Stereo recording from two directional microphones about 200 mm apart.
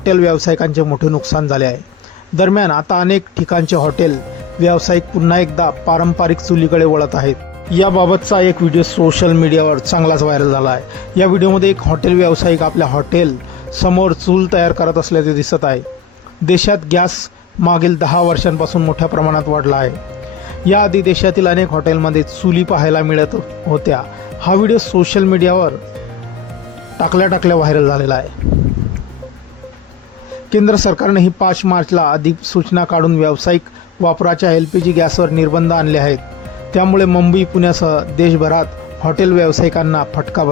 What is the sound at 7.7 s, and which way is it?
A man's voice, 25° left (ahead or behind).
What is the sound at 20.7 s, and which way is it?
Speech, 40° left (ahead or behind).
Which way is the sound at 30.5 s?
40° left (ahead or behind).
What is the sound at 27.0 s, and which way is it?
Speech, 40° left (ahead or behind).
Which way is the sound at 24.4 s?
40° left (ahead or behind).